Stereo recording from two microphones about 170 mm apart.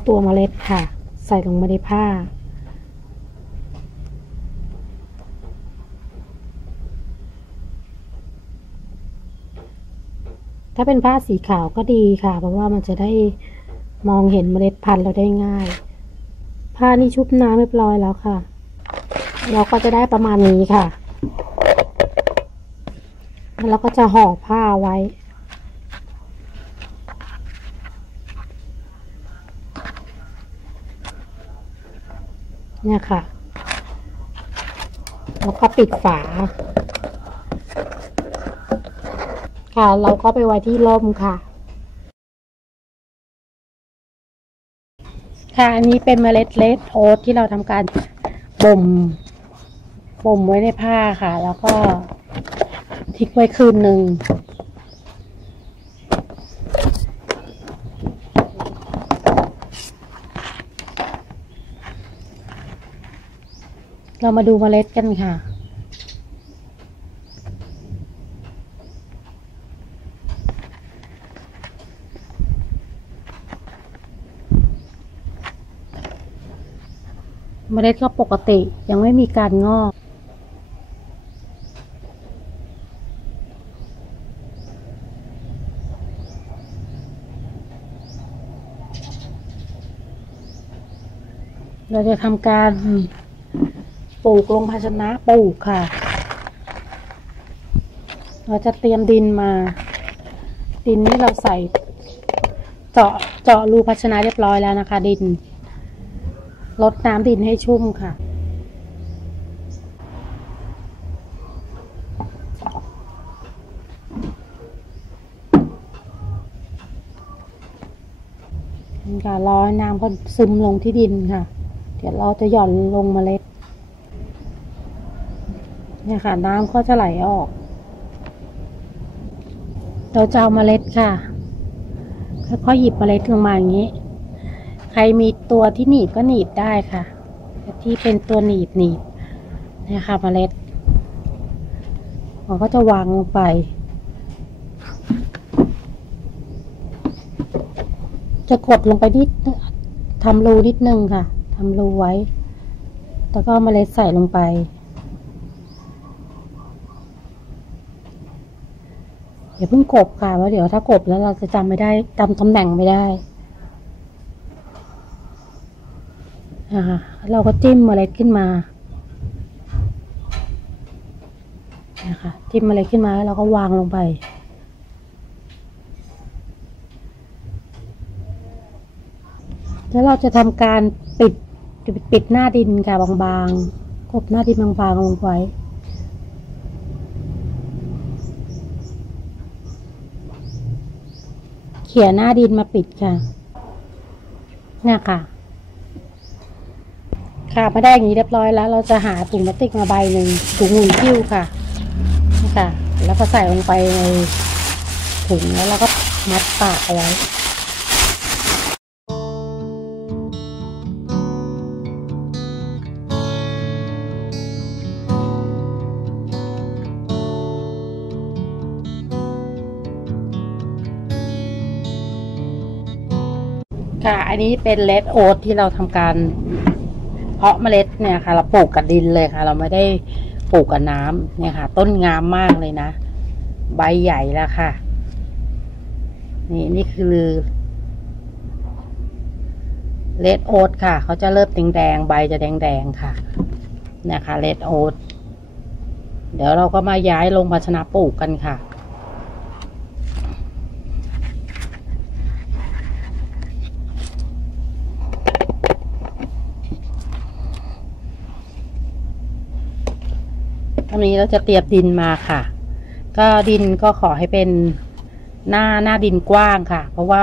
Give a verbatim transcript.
ตัวเมล็ดค่ะใส่ลงมาในผ้าถ้าเป็นผ้าสีขาวก็ดีค่ะเพราะว่ามันจะได้มองเห็นเมล็ดพันธุ์เราได้ง่ายผ้านี่ชุบน้ำเรียบร้อยแล้วค่ะเราก็จะได้ประมาณนี้ค่ะแล้วเราก็จะห่อผ้าไว้เนี่ยค่ะแล้วก็ปิดฝาค่ะเราก็ไปไว้ที่ร่มค่ะค่ะอันนี้เป็นเมล็ดเลดโอ๊ตที่เราทำการบ่มบ่มไว้ในผ้าค่ะแล้วก็ทิ้งไว้คืนหนึ่งเรามาดูเมล็ดกันค่ะเมล็ดก็ปกติยังไม่มีการงอกเราจะทำการปลูกลงภาชนะปลูกค่ะเราจะเตรียมดินมาดินนี่เราใส่เจาะเจาะรูภาชนะเรียบร้อยแล้วนะคะดินลดน้ำดินให้ชุ่มค่ะค่ะรอให้น้ำก็ซึมลงที่ดินค่ะเดี๋ยวเราจะหย่อนลงเมล็ดเนี่ยค่ะน้ำก็จะไหลออกเราจะเอาเมล็ดค่ะค่อยๆหยิบเมล็ดลงมาอย่างนี้ใครมีตัวที่หนีบก็หนีบได้ค่ะที่เป็นตัวหนีบหนีบเนี่ยค่ะเมล็ดเราก็จะวางลงไปจะกดลงไปนิดทำรูนิดนึงค่ะทำรูไว้แล้วก็เมล็ดใส่ลงไปอย่าเพิ่งกบค่ะเพราะเดี๋ยวถ้ากบแล้วเราจะจำไม่ได้จำตำแหน่งไม่ได้นะคะเราก็จิ้มเมล็ดขึ้นมานะคะจิ้มเมล็ดขึ้นมาแล้วเราก็วางลงไปแล้วเราจะทำการปิดปิดหน้าดินค่ะบางๆกบหน้าดินบางๆลงไว้เขี่ยหน้าดินมาปิดค่ะเนี่ยค่ะค่ะมาได้อย่างนี้เรียบร้อยแล้วเราจะหาถุงพลาสติกมาใบหนึ่งถุงหมุนคิ้วค่ะนี่ค่ะแล้วก็ใส่ลงไปในถุงแล้วเราก็มัดปากเอาไว้ค่ะอันนี้เป็นเลดโอ๊ตที่เราทำการเพาะเมล็ดเนี่ยค่ะเราปลูกกับดินเลยค่ะเราไม่ได้ปลูกกับน้ำเนี่ยค่ะต้นงามมากเลยนะใบใหญ่แล้วค่ะนี่นี่คือเลดโอ๊ตค่ะเขาจะเริ่มแดงๆใบจะแดงๆค่ะเนี่ยค่ะเลดโอ๊ตเดี๋ยวเราก็มาย้ายลงภาชนะปลูกกันค่ะตรงนี้เราจะเตรียมดินมาค่ะก็ดินก็ขอให้เป็นหน้าหน้าดินกว้างค่ะเพราะว่า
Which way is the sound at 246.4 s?
5° left (ahead or behind).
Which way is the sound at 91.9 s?
10° left (ahead or behind).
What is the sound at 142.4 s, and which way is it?
Speech, 20° left (ahead or behind).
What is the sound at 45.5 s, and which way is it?
A woman's voice, centre (ahead or behind).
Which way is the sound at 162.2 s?
20° left (ahead or behind).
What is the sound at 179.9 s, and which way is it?
A woman's voice, 15° left (ahead or behind).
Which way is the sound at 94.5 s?
5° left (ahead or behind).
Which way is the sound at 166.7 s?
5° right (ahead or behind).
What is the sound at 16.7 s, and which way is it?
A woman's voice, 15° left (ahead or behind).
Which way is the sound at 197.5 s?
5° left (ahead or behind).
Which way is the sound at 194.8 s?
15° left (ahead or behind).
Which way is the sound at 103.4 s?
5° left (ahead or behind).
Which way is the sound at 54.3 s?
5° right (ahead or behind).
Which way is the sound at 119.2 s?
20° left (ahead or behind).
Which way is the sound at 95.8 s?
10° right (ahead or behind).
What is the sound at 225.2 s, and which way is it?
A woman's voice, 10° left (ahead or behind).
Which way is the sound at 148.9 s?
20° left (ahead or behind).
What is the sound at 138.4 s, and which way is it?
A woman's voice, centre (ahead or behind).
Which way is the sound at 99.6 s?
15° right (ahead or behind).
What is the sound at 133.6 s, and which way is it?
A woman's voice, 5° right (ahead or behind).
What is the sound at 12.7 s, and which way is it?
A woman's voice, 10° left (ahead or behind).